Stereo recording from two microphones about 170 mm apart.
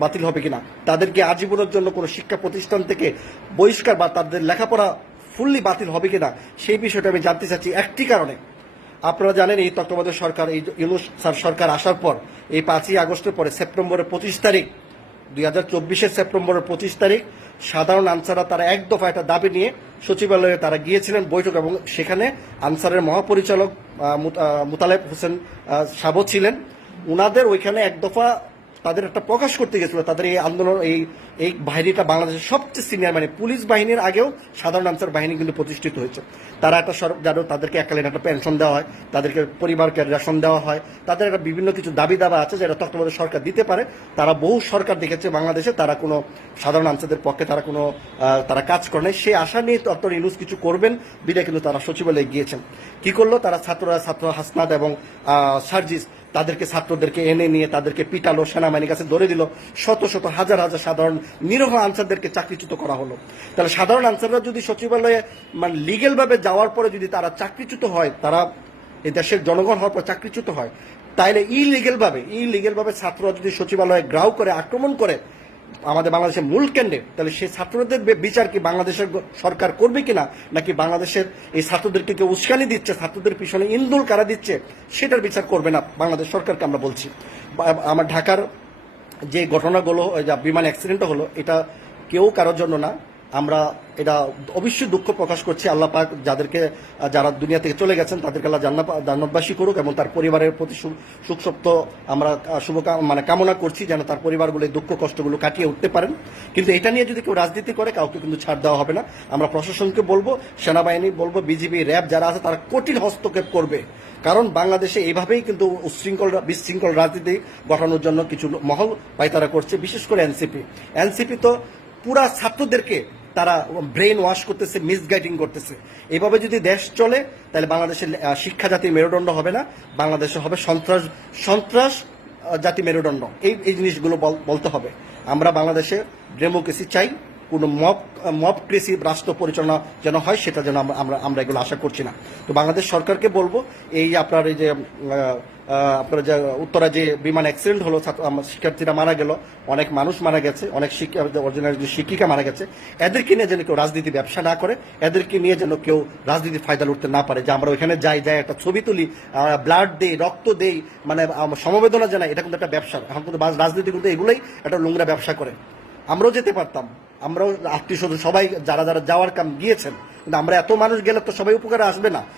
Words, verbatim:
বাতিল হবে কিনা, তাদেরকে আজীবনের জন্য কোনো শিক্ষা প্রতিষ্ঠান থেকে বহিষ্কার বা তাদের লেখাপড়া ফুললি বাতিল হবে কিনা সেই বিষয়টা আমি জানতে চাচ্ছি একটি কারণে। আপনারা জানেন এই তত্ত্বাবধায়ক সরকার, এই ইউনূস স্যার সরকার আসার পর এই পাঁচই আগস্টের পরে সেপ্টেম্বরের পঁচিশ তারিখ দুই হাজার চব্বিশের সেপ্টেম্বরের পঁচিশ তারিখ সাধারণ আনসাররা তারা এক দফা একটা দাবি নিয়ে সচিবালয়ে তারা গিয়েছিলেন বৈঠক, এবং সেখানে আনসারের মহাপরিচালক মুতালেব হোসেন সাবত ছিলেন। উনাদের ওইখানে এক দফা তাদের একটা প্রকাশ করতে গেছিল তাদের এই আন্দোলন, এই এই বাহিনীটা বাংলাদেশের সবচেয়ে সিনিয়র, মানে পুলিশ বাহিনীর আগেও সাধারণ আনসার বাহিনী কিন্তু প্রতিষ্ঠিত হয়েছে। তারা একটা জানো তাদেরকে এককালীন একটা পেনশন দেওয়া হয়, তাদেরকে পরিবারকে রেশন দেওয়া হয়, তাদের একটা বিভিন্ন কিছু দাবি দাবা আছে যেটা তত্ত্বাবধায়ক সরকার দিতে পারে। তারা বহু সরকার দেখেছে বাংলাদেশে, তারা কোনো সাধারণ আনসারদের পক্ষে তারা কোনো তারা কাজ করে নাই। সেই আশা নিয়ে ডক্টর ইউনূস কিছু করবেন বিধায় কিন্তু তারা সচিবালয়ে গিয়েছেন। কি করলো তারা, ছাত্ররা ছাত্র হাসনাত এবং সার্জিস তাদেরকে ছাত্রদেরকে এনে নিয়ে তাদেরকে পিটালো, সেনাবাহিনীর কাছে ধরে দিল, শত শত হাজার হাজার সাধারণ নিরহ আনসারদেরকে চাকরিচ্যুত করা হলো। তাহলে সাধারণ আনসাররা যদি সচিবালয়ে মানে লিগেল ভাবে যাওয়ার পরে যদি তারা চাকরিচ্যুত হয়, তারা এই দেশের জনগণ হওয়ার পর চাকরিচ্যুত হয়, তাইলে ইলিগেল ভাবে ইলিগেল ভাবে ছাত্ররা যদি সচিবালয়ে গ্রাউ করে আক্রমণ করে আমাদের বাংলাদেশের মূল কেন্দ্রে, তাহলে সেই ছাত্রদের বিচার কি বাংলাদেশের সরকার করবে কিনা, নাকি বাংলাদেশের এই ছাত্রদেরকে কেউ উস্কানি দিচ্ছে, ছাত্রদের পিছনে ইন্ধন কারা দিচ্ছে সেটার বিচার করবে না বাংলাদেশ সরকারকে আমরা বলছি। আমার ঢাকার যে ঘটনাগুলো বিমান অ্যাক্সিডেন্ট হলো, এটা কেউ কারোর জন্য না, আমরা এটা অবশ্যই দুঃখ প্রকাশ করছি। আল্লাহ পাক যাদেরকে যারা দুনিয়া থেকে চলে গেছেন তাদেরকে আল্লাহ জান্নাতবাসী করুক, এবং তার পরিবারের প্রতি সুখসপ্ত আমরা শুভ মানে কামনা করছি যেন তার পরিবারগুলো এই দুঃখ কষ্টগুলো কাটিয়ে উঠতে পারেন। কিন্তু এটা নিয়ে যদি কেউ রাজনীতি করে কাউকে কিন্তু ছাড় দেওয়া হবে না। আমরা প্রশাসনকে বলবো, সেনাবাহিনী বলবো, বিজিবি র্যাব যারা আছে তারা কঠিন হস্তক্ষেপ করবে, কারণ বাংলাদেশে এইভাবেই কিন্তু উচ্ছৃঙ্খল বিশৃঙ্খল রাজনীতি গঠনের জন্য কিছু মহল পায়তারা করছে, বিশেষ করে এনসিপি। এনসিপি তো পুরা ছাত্রদেরকে তারা ব্রেন ওয়াশ করতেছে, মিসগাইডিং করতেছে। এইভাবে যদি দেশ চলে তাহলে বাংলাদেশের শিক্ষা জাতির মেরুদণ্ড হবে না, বাংলাদেশে হবে সন্ত্রাস সন্ত্রাস জাতি মেরুদণ্ড। এই এই জিনিসগুলো বলতে হবে। আমরা বাংলাদেশে ডেমোক্রেসি চাই, কোনো মব মবক্রেসি রাষ্ট্র পরিচালনা যেন হয় সেটা যেন আমরা আমরা এগুলো আশা করছি না। তো বাংলাদেশ সরকারকে বলবো, এই আপনার এই যে আপনার যে উত্তরা যে বিমান অ্যাক্সিডেন্ট হলো, শিক্ষার্থীরা মারা গেল, অনেক মানুষ মারা গেছে, অনেক শিক্ষা অরিজিনাল শিক্ষিকা মারা গেছে, এদেরকে নিয়ে যেন কেউ রাজনীতি ব্যবসা না করে, এদেরকে নিয়ে যেন কেউ রাজনীতি ফায়দা লুটতে না পারে। যে আমরা ওইখানে যাই যাই একটা ছবি তুলি, ব্লাড দেই, রক্ত দেই, মানে সমবেদনা জানাই, এটা কিন্তু একটা ব্যবসা। এখন কিন্তু রাজনীতি কিন্তু এগুলোই একটা নোংরা ব্যবসা করে। আমরাও যেতে পারতাম, আমরাও আত্মীয় স্বজন সবাই যারা যারা যাওয়ার কাম গিয়েছেন, কিন্তু আমরা এত মানুষ গেলে তো সবাই উপকারে আসবে না।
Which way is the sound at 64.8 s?
10° left (ahead or behind).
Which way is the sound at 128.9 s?
5° left (ahead or behind).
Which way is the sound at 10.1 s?
10° left (ahead or behind).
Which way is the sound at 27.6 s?
10° left (ahead or behind).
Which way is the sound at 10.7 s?
10° right (ahead or behind).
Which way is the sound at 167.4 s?
15° left (ahead or behind).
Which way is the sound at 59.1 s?
10° left (ahead or behind).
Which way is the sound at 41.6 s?
15° left (ahead or behind).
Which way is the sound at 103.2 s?
10° left (ahead or behind).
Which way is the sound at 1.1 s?
10° left (ahead or behind).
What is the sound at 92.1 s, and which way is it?
A man's voice, 10° left (ahead or behind).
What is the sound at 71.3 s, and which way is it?
Speech, 10° left (ahead or behind).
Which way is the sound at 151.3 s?
10° left (ahead or behind).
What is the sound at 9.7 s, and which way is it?
A man's voice, 10° right (ahead or behind).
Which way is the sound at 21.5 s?
10° left (ahead or behind).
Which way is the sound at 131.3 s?
15° left (ahead or behind).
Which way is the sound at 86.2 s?
10° left (ahead or behind).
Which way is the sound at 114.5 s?
15° left (ahead or behind).